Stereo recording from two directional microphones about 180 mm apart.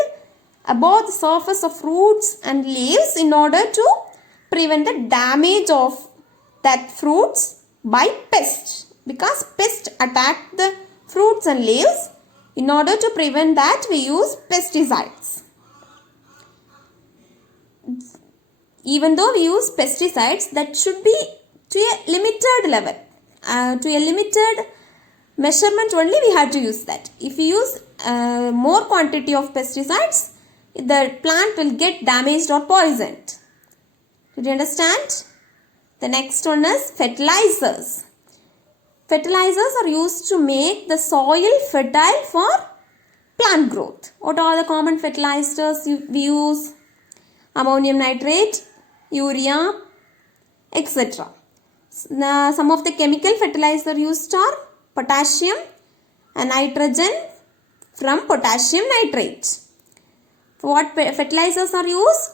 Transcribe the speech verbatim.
above the surface of roots and leaves in order to prevent the damage of that fruits by pests. Because pests attack the fruits and leaves, in order to prevent that we use pesticides. Even though we use pesticides, that should be to a limited level. Uh, to a limited measurement only we have to use that. If we use uh, more quantity of pesticides, the plant will get damaged or poisoned. Did you understand? The next one is fertilizers. Fertilizers are used to make the soil fertile for plant growth. What are the common fertilizers we use? Ammonium nitrate, urea, et cetera. Some of the chemical fertilizers used are potassium and nitrogen from potassium nitrate. What fertilizers are used?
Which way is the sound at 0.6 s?
20° left (ahead or behind).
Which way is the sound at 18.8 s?
20° left (ahead or behind).